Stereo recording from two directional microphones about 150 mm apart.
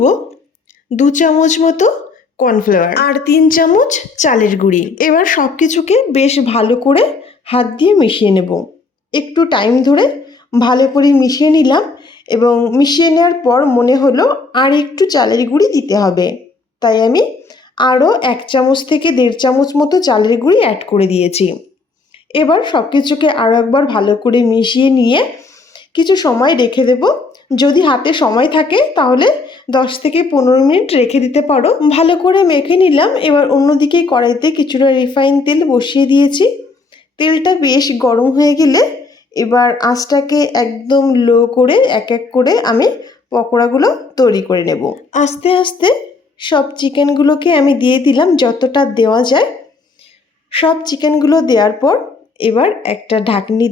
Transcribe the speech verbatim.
দু চামচ মতো কর্নফ্লাওয়ার আর তিন চামচ চালের গুঁড়ি। এবার সব কিছুকে বেশ ভালো করে হাত দিয়ে মিশিয়ে নেব। একটু টাইম ধরে ভালো করে মিশিয়ে নিলাম এবং মিশিয়ে নেওয়ার পর মনে হলো আর একটু চালের গুঁড়ি দিতে হবে, তাই আমি আরও এক চামচ থেকে দেড় চামচ মতো চালের গুঁড়ি অ্যাড করে দিয়েছি। এবার সব কিছুকে আরও একবার ভালো করে মিশিয়ে নিয়ে কিছু সময় রেখে দেব। যদি হাতে সময় থাকে তাহলে দশ থেকে পনেরো মিনিট রেখে দিতে পারো। ভালো করে মেখে নিলাম। এবার অন্যদিকে কড়াইতে কিছুটা রিফাইন তেল বসিয়ে দিয়েছি। তেলটা বেশ গরম হয়ে গেলে এবার আঁচটাকে একদম লো করে এক এক করে আমি পকোড়াগুলো তৈরি করে নেব। আস্তে আস্তে সব চিকেনগুলোকে আমি দিয়ে দিলাম যতটা দেওয়া যায়। সব চিকেনগুলো দেওয়ার পর এবার একটা ঢাকনি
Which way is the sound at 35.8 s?
30° left (ahead or behind).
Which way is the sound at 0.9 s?
55° left (ahead or behind).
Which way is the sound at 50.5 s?
35° left (ahead or behind).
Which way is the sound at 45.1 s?
45° left (ahead or behind).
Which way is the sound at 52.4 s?
35° left (ahead or behind).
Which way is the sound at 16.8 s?
30° left (ahead or behind).